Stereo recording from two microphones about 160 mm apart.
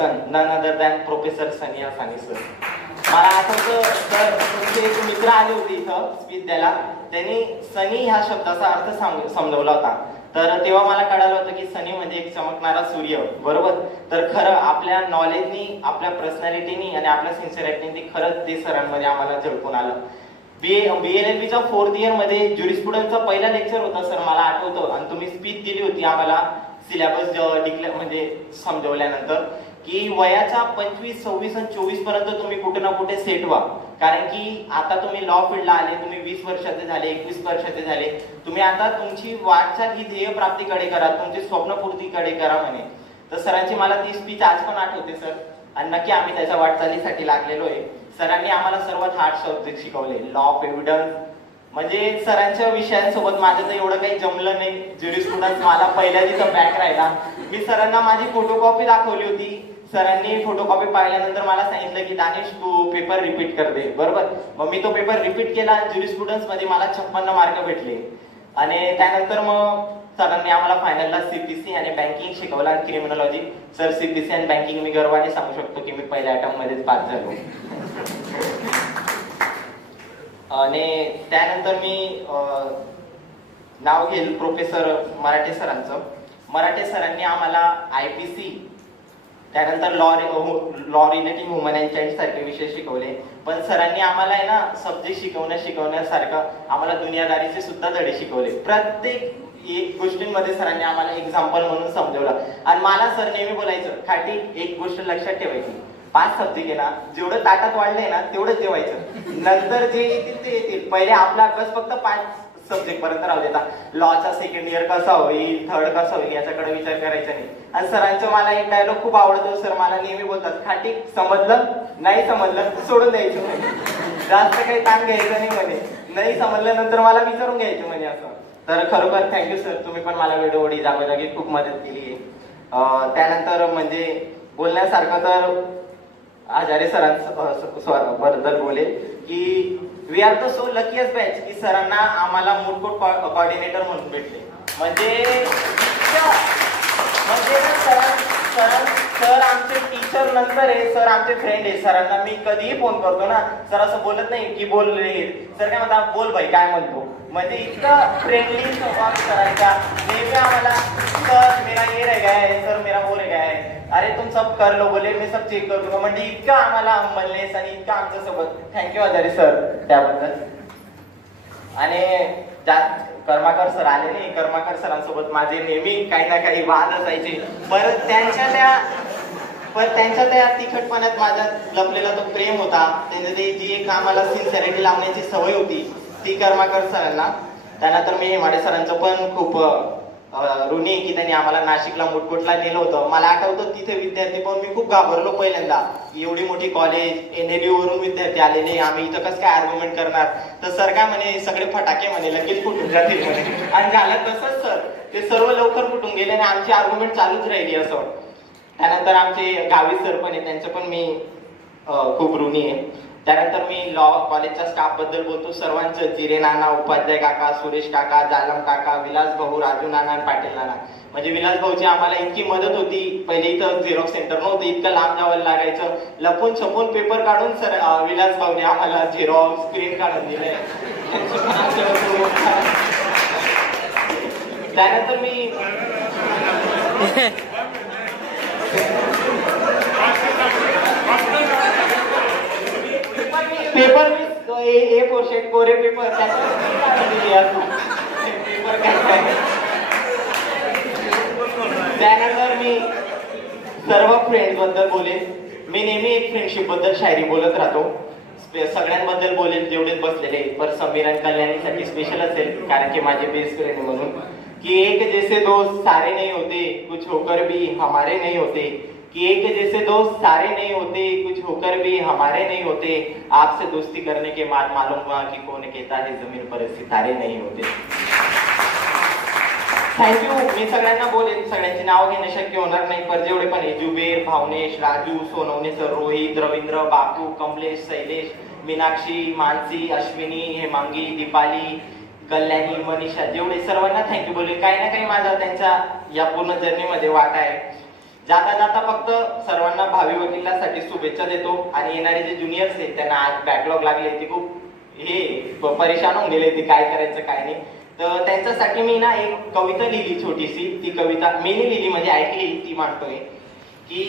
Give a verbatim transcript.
none other than professor सनिया Sane sir. मला आठवतं सर तुमचे एक मित्र आले होते इथं स्पीच द्यायला, त्यांनी सनी ह्या शब्दाचा अर्थ समजवला होता. तर तेव्हा मला कळालं होतं की सनी म्हणजे एक चमकणारा सूर्य, बरोबर. तर खरं आपल्या नॉलेजनी, आपल्या पर्सनॅलिटीनी आणि आपल्या सिन्सिअरिटीनी खरंच ते सरांमध्ये आम्हाला झळकून आलं. बी बी एल एल बीच्या फोर्थ इयर मध्ये ज्युरिस्प्रुडन्सचा पहिला लेक्चर होता सर, मला आठवतं. आणि तुम्ही स्पीच दिली होती आम्हाला सिलेबस डिक्लेअर म्हणजे समजवल्यानंतर की वयाच्या पंचवीस सव्वीस आणि चोवीस पर्यंत तुम्ही कुठे ना कुठे सेट व्हा, कारण की आता तुम्ही लॉ फील्डला आले, तुम्ही वीस वर्षाचे झाले, एकवीस वर्षाचे झाले, तुम्ही आता तुमची वाटचाल ही ध्येय प्राप्तीकडे करा, तुमची स्वप्नपूर्तीकडे करा म्हणे. तर सरांची मला ती स्पीच आज पण आठवते सर, आणि नक्की आम्ही त्याच्या वाटचालीसाठी लागलेलो आहे. सरांनी आम्हाला सर्वात हार्ड सब्जेक्ट शिकवले, लॉ ऑफ एव्हिडन्स. म्हणजे सरांच्या विषयांसोबत माझं तर एवढं काही जमलं नाही. ज्युरिस्प्रुडन्स मला पहिल्या तिथं बॅक राहिला. मी सरांना माझी फोटोकॉपी दाखवली होती, सरांनी फोटोकॉपी पाहिल्यानंतर मला सांगितलं की दानिश तू पेपर रिपीट कर दे, बरोबर. मग मी तो पेपर रिपीट केला. ज्युरिस्प्रुडन्स मध्ये मला छप्पन्न मार्क भेटले. आणि त्यानंतर मग सरांनी आम्हाला फायनलला सीपीसी आणि बँकिंग शिकवला, क्रिमिनॉलॉजी. सर सीपीसी आणि बँकिंग मी गर्वाने सांगू शकतो की मी पहिल्या अटेम्प्ट मध्येच पास झालो. आणि त्यानंतर मी नाव घेईल प्रोफेसर मराठे सरांचं. मराठे सरांनी आम्हाला आय पी सी, त्यानंतर law law relating human and child सारखे विषय शिकवले. पण सरांनी आम्हाला आहे ना सब्जेक्ट शिकवण्या शिकवण्यासारखं आम्हाला दुनियादारीचे सुद्धा धडे शिकवले. प्रत्येक एक गोष्टींमध्ये सरांनी आम्हाला एक्झाम्पल म्हणून समजवलं. आणि मला सर नेहमी बोलायचं, खाटी एक गोष्ट लक्षात ठेवायची, पाच सब्जेक्ट आहे ना, जेवढं ताटात वाढलंय ना तेवढंच जेवायचं, नंतर जे येतील ते येतील. पहिले आपला अभ्यास फक्त पाच सब्जेक्ट पर्यंत राहू देता. लॉचा सेकंड इयर कसा होईल, थर्ड कसा होईल याच्याकडे विचार करायचा नाही. आणि सरांचं मला एक डायलॉग खूप आवडतो. सर मला नेहमी बोलतात, खाटी समजलं नाही समजलं सोडून द्यायचं म्हणे, जास्त काही ताण घ्यायचं नाही म्हणे, नाही समजलं नंतर मला विचारून घ्यायचं म्हणे असं. तर खरोखर थँक्यू सर, तुम्ही पण मला वेळोवेळी जागोजागी खूप मदत केली आहे. त्यानंतर म्हणजे बोलण्यासारखं तर आचार्य सरांबद्दल बोलेल की we R the so luckiest batch की सरांना आम्हाला मूडकोट कॉर्डिनेटर म्हणून भेटले. म्हणजे म्हणजे सर सर आमचे टीचर नंतर आहे, सर आमचे फ्रेंड आहे. सरांना मी कधीही फोन करतो ना, सर असं बोलत नाही की बोल रे, सर काय म्हणतात बोल भाई काय म्हणतो. म्हणजे इतका फ्रेंडली स्वभाव सरांचा. नेहमी आम्हाला सर मेरा ये रह गया है, सर मेरा वो रह गया है, अरे तुम सब कर लो बोले, मी सब चेक कर दूंगा. म्हणजे इतका आम्हाला हंबलनेस आणि इतका आमच्या सोबत. थँक्यू आचार्य सर त्याबद्दल. आणि कर्माकर सर आले नाही, कर्माकर सरांसोबत माझे नेहमी काही ना काही वाद असायचे. परत त्यांच्या त्या पण त्यांच्या त्या तिखटपणात माझा लपलेला तो प्रेम होता. त्यांनी ते जी एक आम्हाला सिन्सिअरिटी लावण्याची सवय होती ती कर्माकर सरांना. त्यानंतर मी हेमाडे सरांचं पण खूप ऋणी की त्यांनी आम्हाला नाशिकला मुटकुटला नेलं होतं. मला आठवतं तिथे विद्यार्थी पाहून मी खूप घाबरलो पहिल्यांदा. एवढी मोठी कॉलेज, एनएलयू वरून विद्यार्थी आलेले, आम्ही इथं कसं काय आर्ग्युमेंट करणार. तर सर काय म्हणे, सगळे फटाके म्हणे लगेच फुटून जातील म्हणे. आणि झालं तसंच सर, ते सर्व लवकर फुटून गेले आणि आमची आर्ग्युमेंट चालूच राहिली असं. त्यानंतर आमचे गावी सर पण आहे, त्यांचं पण मी खूप ऋणी आहे. त्यानंतर मी लॉ कॉलेजच्या स्टाफ बद्दल बोलतो. सर्वांचं, जिरे नाना, उपाध्याय काका, सुरेश काका, जालम काका, विलास भाऊ, राजू नाना आणि पाटील नाना. म्हणजे विलास भाऊची आम्हाला इतकी मदत होती. पहिले इथं झेरॉक्स सेंटर नव्हतं, इतकं लांब जावं लागायचं. लपून छपून पेपर काढून सर विलास भाऊने आम्हाला झेरॉक्स स्क्रीन काढून दिले. त्यानंतर मी पेपर मी ए फोर शेट कोरे पेपर पेपर काय. त्यानंतर मी सर्व फ्रेंड्स बद्दल बोलेन. मी नेहमी एक फ्रेंडशिप बद्दल शायरी बोलत राहतो. सगळ्यांबद्दल बोलेन जेवढे बसलेले. पर समीर आणि कल्याणीसाठी स्पेशल असेल कारण की माझे बेस्ट फ्रेंड म्हणून. कि एक जैसे दोस्त सारे नहीं होते, कुछ होकर भी हमारे नहीं होते. कि एक जैसे दोस्त सारे नहीं होते, कुछ होकर भी हमारे नहीं होते. आपसे दोस्ती करने के बाद मालूम हुआ कि कौन कहता है जमीन पर सितारे नहीं होते. थँक्यू. मी सगळ्यांना बोलेन, सगळ्यांची नाव घेणं शक्य होणार नाही, पण जेवढे पण जुबेर, भावनेश, राजू, सोनवणे सर, रोहित, रवींद्र, बापू, कमलेश, शैलेश, मीनाक्षी, मानसी, अश्विनी, हेमांगी, दीपाली, कल्याणी, मनीषा, जेवढे सर्वांना थँक्यू बोलेन. काही ना काही माझा त्यांच्या या पूर्ण जर्नीमध्ये वाटा आहे. जाता जाता फक्त सर्वांना भावी वकिलासाठी शुभेच्छा देतो. आणि येणारे जे ज्युनियर्स आहेत त्यांना आज बॅकलॉग लागले, ते खूप हे परेशान होऊन गेले, ते काय करायचं काय नाही. तर त्यांच्यासाठी मी ना एक कविता लिहिली छोटीशी. ती कविता मी लिहिली म्हणजे ऐकली, ती मांडतोय की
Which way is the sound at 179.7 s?
20° left (ahead or behind).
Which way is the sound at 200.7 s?
30° left (ahead or behind).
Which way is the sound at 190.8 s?
20° left (ahead or behind).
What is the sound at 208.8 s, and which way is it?
A man's voice, 35° left (ahead or behind).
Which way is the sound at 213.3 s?
30° left (ahead or behind).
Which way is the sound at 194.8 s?
20° left (ahead or behind).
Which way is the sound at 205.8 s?
35° left (ahead or behind).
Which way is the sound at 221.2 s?
30° left (ahead or behind).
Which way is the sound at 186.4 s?
20° left (ahead or behind).